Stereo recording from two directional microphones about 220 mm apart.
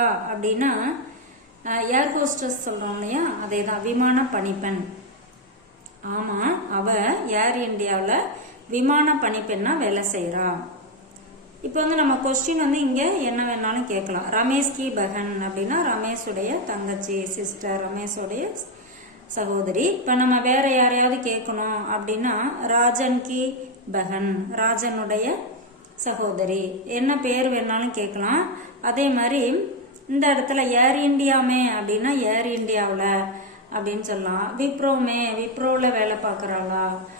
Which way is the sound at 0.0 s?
35° right (ahead or behind).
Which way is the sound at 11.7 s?
35° right (ahead or behind).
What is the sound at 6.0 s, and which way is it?
A woman's voice, 40° right (ahead or behind).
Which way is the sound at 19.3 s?
35° right (ahead or behind).